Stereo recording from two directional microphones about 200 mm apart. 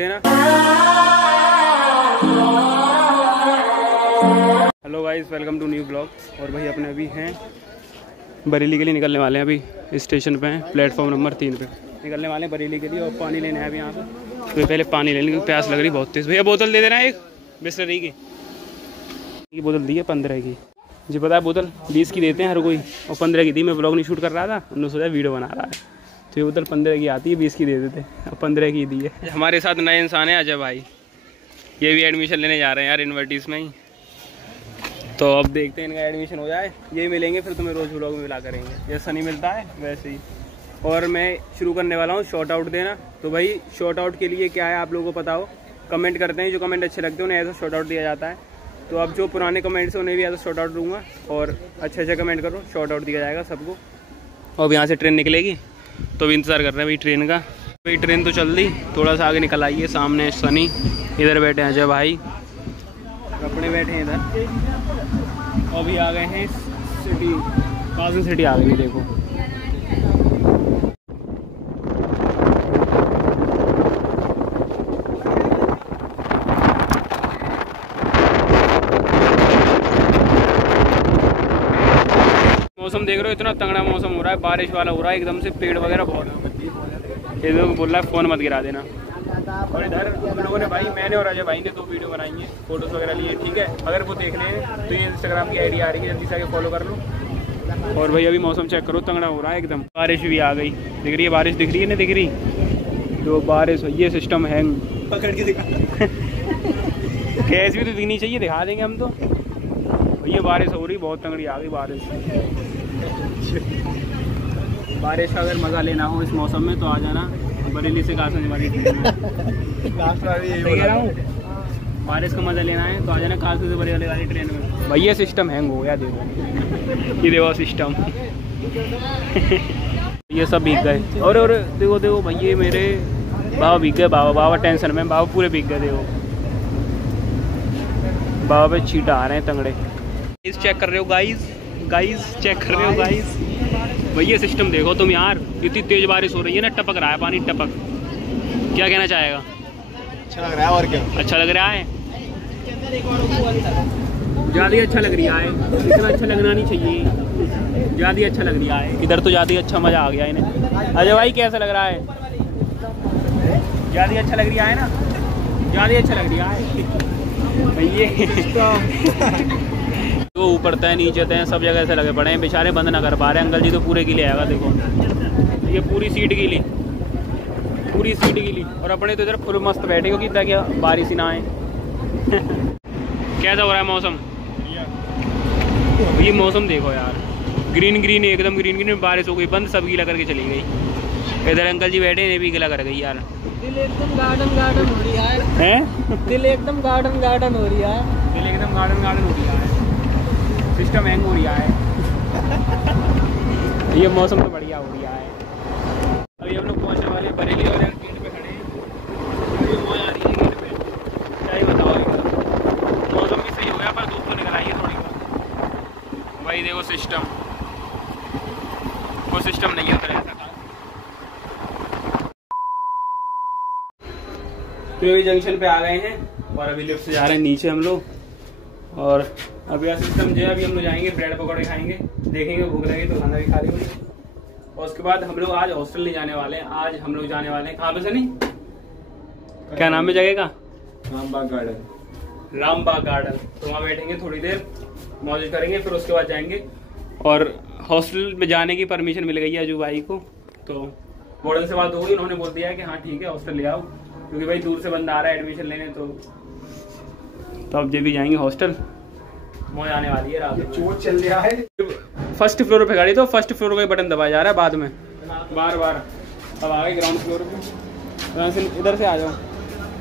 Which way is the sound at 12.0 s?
15° right (ahead or behind).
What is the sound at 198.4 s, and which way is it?
Speech, 20° right (ahead or behind).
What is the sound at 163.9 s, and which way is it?
Speech, 10° right (ahead or behind).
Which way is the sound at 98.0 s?
35° left (ahead or behind).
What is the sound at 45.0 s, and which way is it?
Speech, 15° left (ahead or behind).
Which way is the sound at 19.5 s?
15° left (ahead or behind).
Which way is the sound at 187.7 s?
35° left (ahead or behind).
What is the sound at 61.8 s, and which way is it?
Speech, 40° left (ahead or behind).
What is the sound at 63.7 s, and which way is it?
Speech, 15° right (ahead or behind).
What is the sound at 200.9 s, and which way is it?
Speech, 20° right (ahead or behind).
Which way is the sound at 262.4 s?
15° right (ahead or behind).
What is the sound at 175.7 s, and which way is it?
Speech, 5° right (ahead or behind).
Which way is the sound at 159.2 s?
20° left (ahead or behind).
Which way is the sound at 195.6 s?
40° right (ahead or behind).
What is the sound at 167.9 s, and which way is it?
Speech, 10° left (ahead or behind).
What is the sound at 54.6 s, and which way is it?
Speech, 15° left (ahead or behind).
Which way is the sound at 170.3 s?
25° left (ahead or behind).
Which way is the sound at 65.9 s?
20° right (ahead or behind).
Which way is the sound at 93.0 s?
25° right (ahead or behind).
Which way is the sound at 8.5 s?
15° left (ahead or behind).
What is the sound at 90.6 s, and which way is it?
Speech, 20° right (ahead or behind).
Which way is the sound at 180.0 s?
10° left (ahead or behind).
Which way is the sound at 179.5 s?
15° left (ahead or behind).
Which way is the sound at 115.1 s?
15° right (ahead or behind).